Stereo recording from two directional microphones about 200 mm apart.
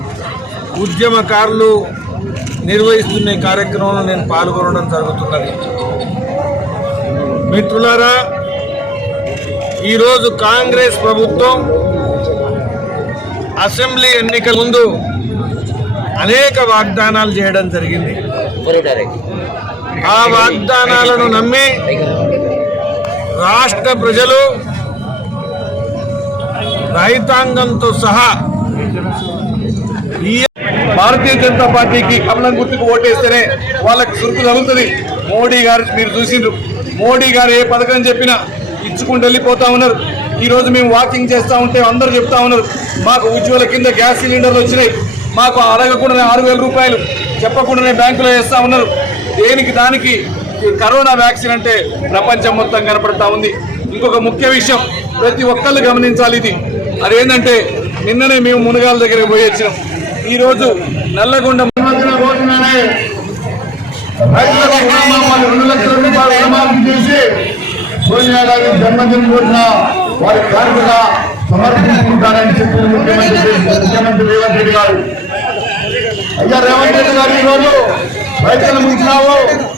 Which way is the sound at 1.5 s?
30° left (ahead or behind).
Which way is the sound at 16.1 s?
5° left (ahead or behind).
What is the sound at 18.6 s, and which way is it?
Speech, 55° left (ahead or behind).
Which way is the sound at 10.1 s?
Centre (ahead or behind).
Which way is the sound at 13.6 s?
5° left (ahead or behind).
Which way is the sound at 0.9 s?
5° left (ahead or behind).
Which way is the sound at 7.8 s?
10° left (ahead or behind).